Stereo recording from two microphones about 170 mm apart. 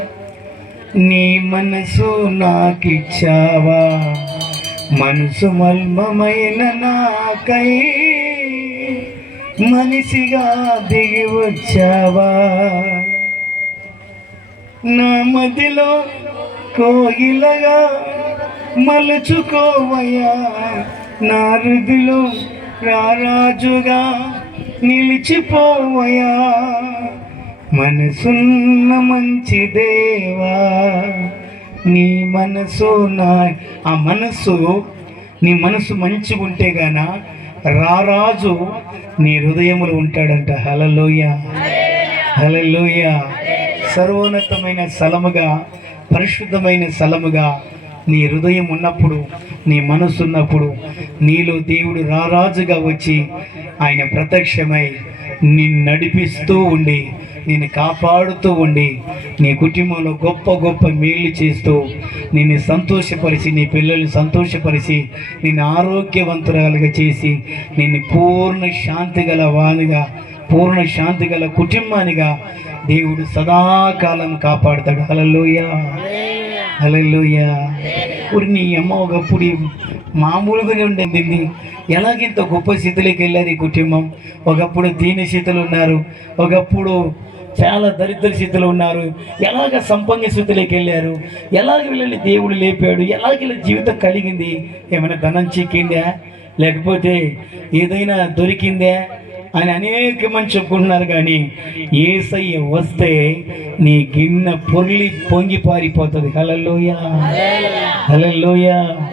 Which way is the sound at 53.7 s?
35° right (ahead or behind).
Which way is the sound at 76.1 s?
45° right (ahead or behind).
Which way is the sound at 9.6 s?
65° right (ahead or behind).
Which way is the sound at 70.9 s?
60° right (ahead or behind).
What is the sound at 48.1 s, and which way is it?
A man's voice, 60° right (ahead or behind).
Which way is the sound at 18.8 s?
65° right (ahead or behind).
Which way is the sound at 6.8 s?
40° right (ahead or behind).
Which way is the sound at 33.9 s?
65° right (ahead or behind).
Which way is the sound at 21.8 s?
60° right (ahead or behind).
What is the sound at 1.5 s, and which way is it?
Mantra, 65° right (ahead or behind).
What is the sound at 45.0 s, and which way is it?
A man's voice, 55° right (ahead or behind).